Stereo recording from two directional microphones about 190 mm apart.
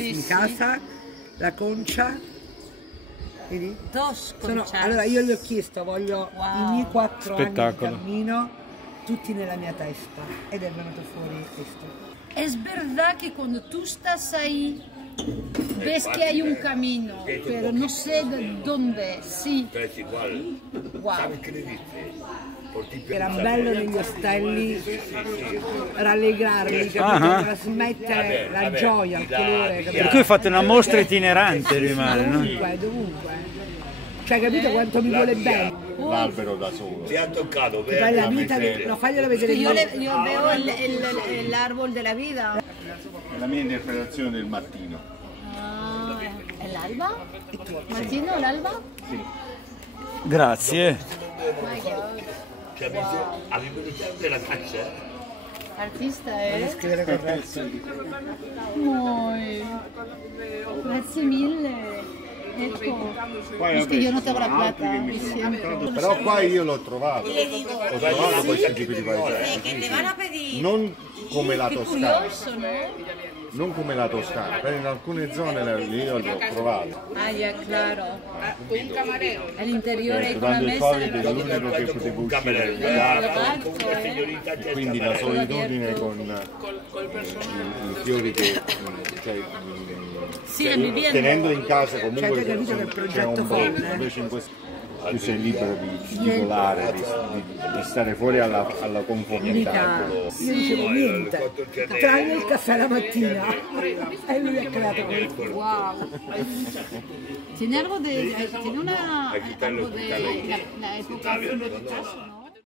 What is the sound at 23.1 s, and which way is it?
A man's voice, 55° right (ahead or behind).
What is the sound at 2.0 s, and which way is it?
Speech, 60° right (ahead or behind).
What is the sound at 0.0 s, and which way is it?
Speech, 55° right (ahead or behind).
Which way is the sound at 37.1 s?
55° right (ahead or behind).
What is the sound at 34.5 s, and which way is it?
A man's voice, 35° right (ahead or behind).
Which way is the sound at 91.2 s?
40° right (ahead or behind).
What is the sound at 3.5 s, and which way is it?
Speech, 90° right.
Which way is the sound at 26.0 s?
35° right (ahead or behind).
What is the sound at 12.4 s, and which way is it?
A woman's voice, 90° right.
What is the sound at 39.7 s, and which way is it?
A man's voice, 65° right (ahead or behind).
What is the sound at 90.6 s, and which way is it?
A woman's voice, 75° right (ahead or behind).